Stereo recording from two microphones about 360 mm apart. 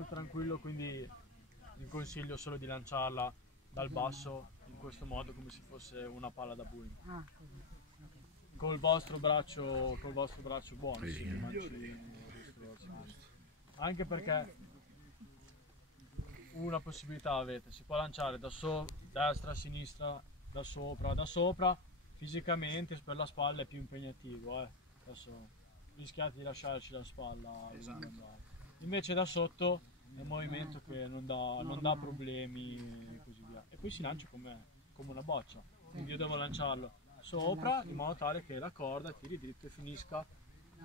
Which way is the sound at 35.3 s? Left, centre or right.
Left.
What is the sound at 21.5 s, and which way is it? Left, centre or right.
Speech, centre.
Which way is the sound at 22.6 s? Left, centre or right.
Left.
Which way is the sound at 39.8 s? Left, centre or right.
Centre.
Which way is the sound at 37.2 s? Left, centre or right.
Left.